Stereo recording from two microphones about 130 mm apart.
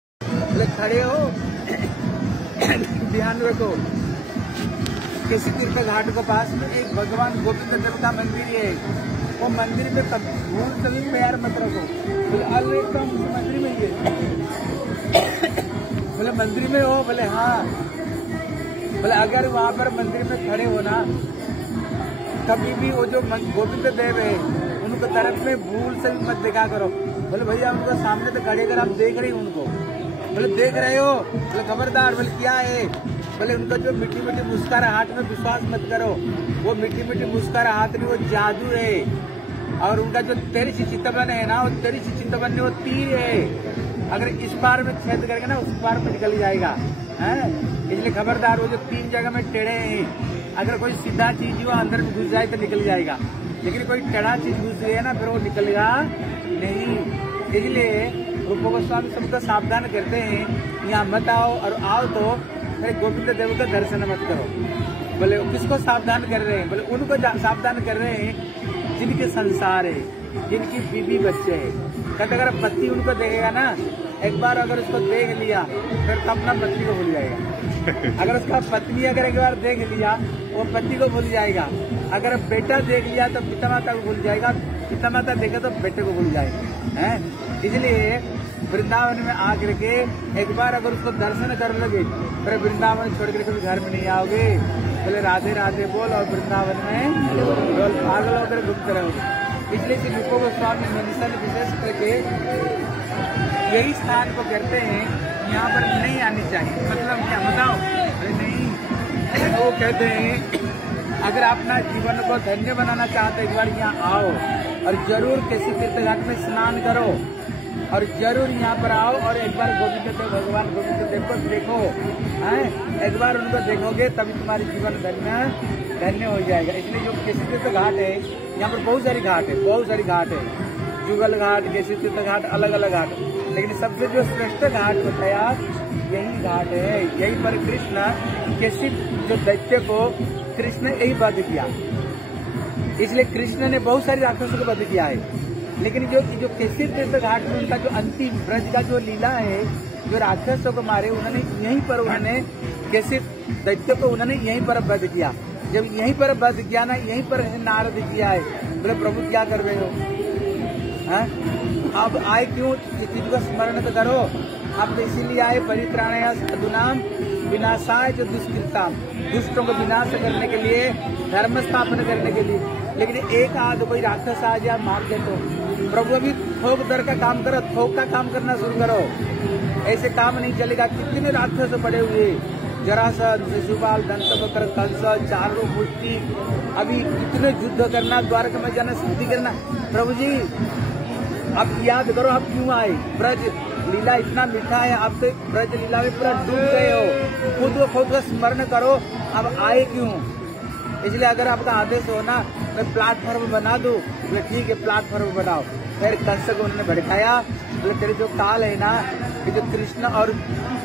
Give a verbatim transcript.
खड़े हो, ध्यान रखो। किसी तीर्थ घाट के पास में एक भगवान गोविंद देव का मंदिर है। वो मंदिर में भूल से भी पैर मत रखो। बोले अरे एकदम मंदिर में ही है। बोले मंदिर में हो? बोले हाँ। बोले अगर वहाँ पर मंदिर में खड़े हो ना, कभी भी वो जो गोविंद देव है उनके तरफ में भूल से भी मत देखा करो। बोले भैया उनको सामने तो खड़े कर, आप देख रहे हो उनको? बोले देख रहे हो? बोले खबरदार। बोले क्या है? बोले उनका जो मिट्टी मिट्टी मुस्कुराहट में विश्वास मत करो। वो मिट्टी मिट्टी मुस्कुराहट में वो जादू है। और उनका जो तेरी सी चिंतवन है ना, वो तेरी सी चिंतवन वो तीर है। अगर इस बार में छेद करेंगे ना, उस बार में निकल जाएगा है। इसलिए खबरदार। वो जो तीन जगह में टेढ़े हैं, अगर कोई सीधा चीज वो अंदर में घुस जाए तो निकल जाएगा, लेकिन कोई टेढ़ा चीज घुस गया ना, फिर वो निकलेगा नहीं। इसलिए रूप गोस्वामी सबको सावधान करते हैं, यहाँ मत आओ, और आओ तो फिर गोविंद देव का दर्शन मत करो। बोले किसको सावधान कर रहे हैं? बोले उनको सावधान कर रहे हैं जिनके संसार है, जिनकी बीवी बच्चे है। कहते अगर पति उनको देखेगा ना, एक बार अगर उसको देख लिया फिर तो अपना पति को भूल जाएगा। अगर उसका पत्नी अगर एक बार देख लिया, वो पति को भूल जाएगा। अगर बेटा देख लिया तो पिता माता को भूल जाएगा, पिता माता देखे तो बेटे को भूल जाएगा है। इसलिए वृंदावन में आकर के एक बार अगर उसको दर्शन कर लोगे, फिर वृंदावन छोड़ कर कभी घर में नहीं आओगे। पहले राधे राधे बोल और वृंदावन में पागल होकर घूमते रहोगे। इसलिए रूप गोस्वामी मनीषा ने विशेष करके यही स्थान को कहते हैं, यहाँ पर नहीं आनी चाहिए। मतलब क्या बताओ? अरे नहीं, वो कहते हैं अगर अपना जीवन को धन्य बनाना चाहते एक बार यहाँ आओ, और जरूर किसी तीर्थ घाट में स्नान करो, और जरूर यहाँ पर आओ और एक बार गोविंद देव भगवान गोविंद देव को देखो हैं। एक बार उनको देखोगे तभी तुम्हारी जीवन धन्य धन्य हो जाएगा। इसलिए जो किसी तीर्थ घाट है, यहाँ पर बहुत सारी घाट है, बहुत सारी घाट है, जुगल घाट, केसी तीर्थ घाट, अलग अलग घाट, लेकिन सबसे जो श्रेष्ठ घाट बताया यही घाट है। यही पर कृष्ण केसी जो दैत्य को कृष्ण यही वध किया। इसलिए कृष्ण ने बहुत सारी राक्षसों को वध किया है, लेकिन जो जो केसी तीर्थ घाट में उनका जो अंतिम ब्रज का जो लीला है, जो राक्षसों को मारे, उन्होंने यहीं पर उन्होंने केसी दैत्य को उन्होंने यहीं पर वध किया। जब यहीं पर वध किया ना, यहीं पर नारद किया है। बोले प्रभु क्या कर रहे हो? हाँ? अब आए क्यों? चीज का स्मरण तो करो। अब तो इसीलिए आए परित्राणाय साधूनाम विनाशाय जो दुष्कृताम, दुष्टों को विनाश करने के लिए, धर्म स्थापन करने के लिए। लेकिन एक आध कोई राक्षस आ जाए मार दे तो प्रभु अभी थोक दर का काम करो, थोक का काम करना शुरू करो। ऐसे काम नहीं चलेगा। कितने राक्षस पड़े हुए, जरासंध, शिशुपाल, दंतवक्र, कंस, चारों मुष्टि, अभी कितने युद्ध करना, द्वारका में जाना, सिद्धि करना। प्रभु जी अब याद करो आप क्यों आए। ब्रज लीला इतना मीठा है, आप तो ब्रज लीला में पूरा डूब गए हो। खुद को खुद का स्मरण करो, अब आए क्यों। इसलिए अगर आपका आदेश हो ना, मैं प्लेटफॉर्म बना दूं, बोले ठीक है प्लेटफॉर्म बनाओ। फिर कंस को उन्होंने भड़काया, बोले तेरे जो काल है ना, कि जो कृष्ण और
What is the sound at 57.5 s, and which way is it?
Speech, 15° left (ahead or behind).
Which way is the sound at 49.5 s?
15° left (ahead or behind).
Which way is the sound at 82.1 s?
20° left (ahead or behind).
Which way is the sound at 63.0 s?
15° left (ahead or behind).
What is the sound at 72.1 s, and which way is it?
Speech, 15° left (ahead or behind).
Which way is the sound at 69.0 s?
15° left (ahead or behind).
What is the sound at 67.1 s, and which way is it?
Speech, 20° left (ahead or behind).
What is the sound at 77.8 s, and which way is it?
Speech, 20° left (ahead or behind).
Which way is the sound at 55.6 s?
15° left (ahead or behind).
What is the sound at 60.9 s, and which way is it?
Speech, 20° left (ahead or behind).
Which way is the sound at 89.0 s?
15° left (ahead or behind).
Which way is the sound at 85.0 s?
20° left (ahead or behind).